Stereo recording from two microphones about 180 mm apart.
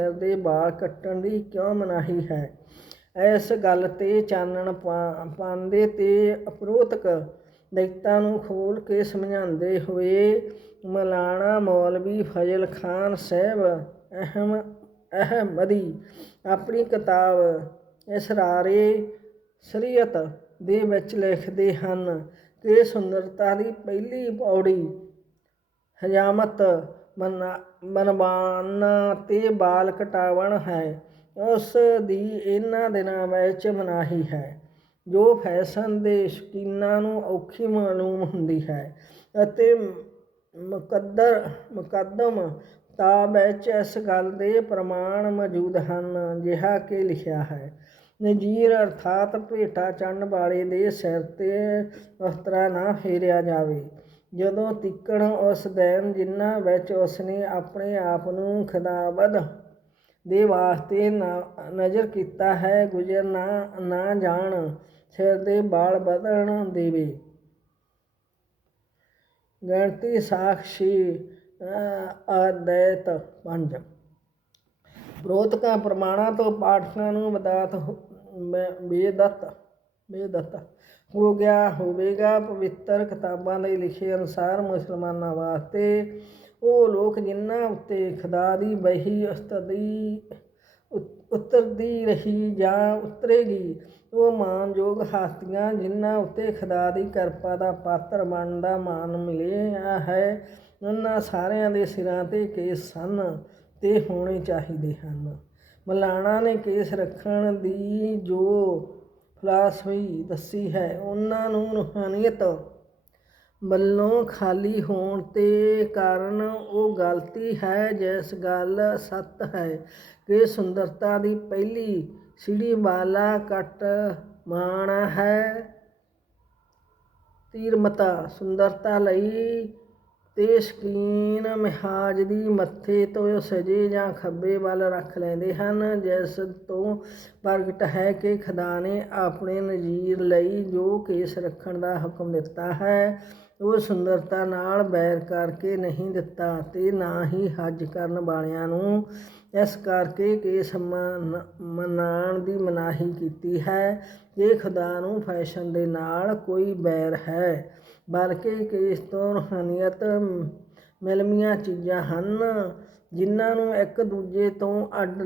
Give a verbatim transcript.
ਦੇ ਵਾਲ ਕੱਟਣ ਦੀ ਕਿਉਂ ਮਨਾਹੀ ਹੈ। ਇਸ ਗੱਲ 'ਤੇ ਚਾਨਣ ਪਾ ਪਾਉਂਦੇ ਅਤੇ ਉਪਰੋਕਤ ਦਿੱਕਤਾਂ ਨੂੰ ਖੋਲ੍ਹ ਕੇ ਸਮਝਾਉਂਦੇ ਹੋਏ ਮੌਲਾਨਾ ਮੌਲਵੀ ਫਜ਼ਲ ਖਾਨ ਸਾਹਿਬ ਅਹਿਮ ਅਹਿਮਦੀ ਆਪਣੀ ਕਿਤਾਬ ਇਸਰਾਰੇ ਸ਼ਰੀਅਤ ਦੇ ਵਿੱਚ ਲਿਖਦੇ ਹਨ ਕਿ ਸੁੰਦਰਤਾ ਦੀ ਪਹਿਲੀ ਪੌੜੀ ਹਜਾਮਤ ਬਣਾ ਬਣਵਾਉਣਾ ਅਤੇ ਵਾਲ ਕਟਾਉਣ ਹੈ। ਉਸ ਦੀ ਇਹਨਾਂ ਦਿਨਾਂ ਵਿੱਚ ਮਨਾਹੀ ਹੈ ਜੋ ਫੈਸ਼ਨ ਦੇ ਸ਼ੌਕੀਨਾਂ ਨੂੰ ਔਖੀ ਮਾਲੂਮ ਹੁੰਦੀ ਹੈ ਅਤੇ ਮੁਕੱਦਰ ਮੁਕੱਦਮ ਕਿਤਾਬ ਵਿੱਚ ਇਸ ਗੱਲ ਦੇ ਪ੍ਰਮਾਣ ਮੌਜੂਦ ਹਨ। ਜਿਹਾ ਕਿ ਲਿਖਿਆ ਹੈ, ਨਜ਼ੀਰ ਅਰਥਾਤ ਭੇਟਾ ਚੜ੍ਹਨ ਵਾਲੇ ਦੇ ਸਿਰ 'ਤੇ ਵਸਤਰਾ ਨਾ ਫੇਰਿਆ ਜਾਵੇ ਜਦੋਂ ਤਿੱਕਣ ਉਸ ਦਿਨ ਜਿਨ੍ਹਾਂ ਵਿੱਚ ਉਸਨੇ ਆਪਣੇ ਆਪ ਨੂੰ ਖੁਦਾਵੰਦ ਦੇ ਵਾਸਤੇ ਨਾ ਨਜ਼ਰ ਕੀਤਾ ਹੈ ਗੁਜ਼ਰ ਨਾ ਨਾ ਜਾਣ, ਸਿਰ ਦੇ ਵਾਲ ਵਧਣ ਦੇਵੇ। ਗਿਣਤੀ ਸਾਖਸ਼ੀ ਅਦੈਤ ਪੰਜ ਪ੍ਰੋਤਕਾਂ ਪ੍ਰਮਾਣਾਂ ਤੋਂ ਪਾਠਕਾਂ ਨੂੰ ਬਦਾਤ ਬੇਦਤ ਬੇਦਤ ਹੋ ਗਿਆ ਹੋਵੇਗਾ। ਪਵਿੱਤਰ ਕਿਤਾਬਾਂ ਦੇ ਲਿਖੇ ਅਨੁਸਾਰ ਮੁਸਲਮਾਨਾਂ ਵਾਸਤੇ ਉਹ ਲੋਕ ਜਿਨ੍ਹਾਂ ਉੱਤੇ ਖੁਦਾ ਦੀ ਵਹੀ ਉਸਤਦੀ ਉਤਰਦੀ ਰਹੀ ਜਾਂ ਉਤਰੇਗੀ, ਉਹ ਮਾਣਯੋਗ ਹਸਤੀਆਂ ਜਿਨ੍ਹਾਂ ਉੱਤੇ ਖੁਦਾ ਦੀ ਕਿਰਪਾ ਦਾ ਪਾਤਰ ਬਣਨ ਦਾ ਮਾਣ ਮਿਲਿਆ ਹੈ, ਉਹਨਾਂ ਸਾਰਿਆਂ ਦੇ ਸਿਰਾਂ 'ਤੇ ਕੇਸ ਸਨ ਅਤੇ ਹੋਣੇ ਚਾਹੀਦੇ ਹਨ। ਮੌਲਾਨਾ ਨੇ ਕੇਸ ਰੱਖਣ ਦੀ ਜੋ ਫਲਸਫੀ ਦੱਸੀ ਹੈ ਉਹਨਾਂ ਨੂੰ ਰੂਹਾਨੀਅਤ ਵੱਲੋਂ ਖਾਲੀ ਹੋਣ ਦੇ ਕਾਰਨ ਉਹ ਗਲਤੀ ਹੈ ਜਿਸ ਗੱਲ ਸੱਤ ਹੈ ਕਿ ਸੁੰਦਰਤਾ ਦੀ ਪਹਿਲੀ ਸੀੜੀ ਵਾਲਾ ਕੱਟ ਮਾਣਾ ਹੈ। ਤੀਰਮਤਾ ਸੁੰਦਰਤਾ ਲਈ ਅਤੇ ਸ਼ਕੀਨ ਮਿਹਾਜ ਦੀ ਮੱਥੇ ਤੋਂ ਸੱਜੇ ਜਾਂ ਖੱਬੇ ਵੱਲ ਰੱਖ ਲੈਂਦੇ ਹਨ, ਜਿਸ ਤੋਂ ਪ੍ਰਗਟ ਹੈ ਕਿ ਖੁਦਾ ਨੇ ਆਪਣੇ ਨਜ਼ੀਰ ਲਈ ਜੋ ਕੇਸ ਰੱਖਣ ਦਾ ਹੁਕਮ ਦਿੱਤਾ ਹੈ ਉਹ ਸੁੰਦਰਤਾ ਨਾਲ ਬੈਰ ਕਰਕੇ ਨਹੀਂ ਦਿੱਤਾ ਅਤੇ ਨਾ ਹੀ ਹੱਜ ਕਰਨ ਵਾਲਿਆਂ ਨੂੰ ਇਸ ਕਰਕੇ ਕੇਸ ਮਨਾਉਣ ਦੀ ਮਨਾਹੀ ਕੀਤੀ ਹੈ ਕਿ ਖੁਦਾ ਨੂੰ ਫੈਸ਼ਨ ਦੇ ਨਾਲ ਕੋਈ ਬੈਰ ਹੈ, ਬਲਕਿ ਕੇਸ ਤੋਂ ਰੂਹਾਨੀਅਤ ਮਿਲਵੀਆਂ ਚੀਜ਼ਾਂ ਹਨ ਜਿਨ੍ਹਾਂ ਨੂੰ ਇੱਕ ਦੂਜੇ ਤੋਂ ਅੱਡ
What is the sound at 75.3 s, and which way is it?
Speech, 20° left (ahead or behind).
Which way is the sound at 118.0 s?
25° left (ahead or behind).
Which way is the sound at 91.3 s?
20° left (ahead or behind).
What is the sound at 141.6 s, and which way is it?
Speech, 20° left (ahead or behind).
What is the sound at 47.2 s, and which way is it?
Speech, 20° left (ahead or behind).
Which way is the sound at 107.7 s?
20° left (ahead or behind).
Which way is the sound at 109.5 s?
20° left (ahead or behind).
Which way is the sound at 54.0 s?
25° left (ahead or behind).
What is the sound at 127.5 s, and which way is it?
Speech, 25° left (ahead or behind).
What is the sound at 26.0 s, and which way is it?
Speech, 20° left (ahead or behind).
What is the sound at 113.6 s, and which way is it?
Speech, 20° left (ahead or behind).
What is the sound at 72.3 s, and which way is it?
Speech, 20° left (ahead or behind).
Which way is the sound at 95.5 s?
20° left (ahead or behind).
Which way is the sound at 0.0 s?
20° left (ahead or behind).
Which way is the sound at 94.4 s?
20° left (ahead or behind).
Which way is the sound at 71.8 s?
20° left (ahead or behind).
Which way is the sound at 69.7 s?
20° left (ahead or behind).